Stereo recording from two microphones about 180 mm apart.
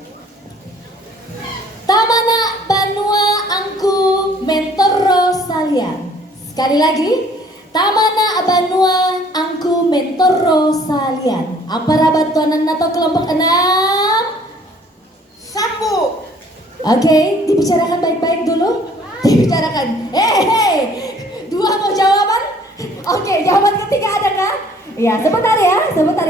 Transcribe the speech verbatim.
Tamana Banua Angku Mentor Rosalia. Sekali lagi, Tamana Banua Angku Mentor Rosalia. Ampara bantuanan atau kelompok enam. Sambu. Oke, okay, dibicarakan baik-baik dulu. Dibicarakan. Eh, hey, dua mau jawaban? Oke, okay, jawaban ketiga ada kah? Ya, sebentar ya, sebentar.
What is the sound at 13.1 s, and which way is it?
Child singing, 20° left (ahead or behind).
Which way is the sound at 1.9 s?
20° left (ahead or behind).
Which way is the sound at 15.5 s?
20° left (ahead or behind).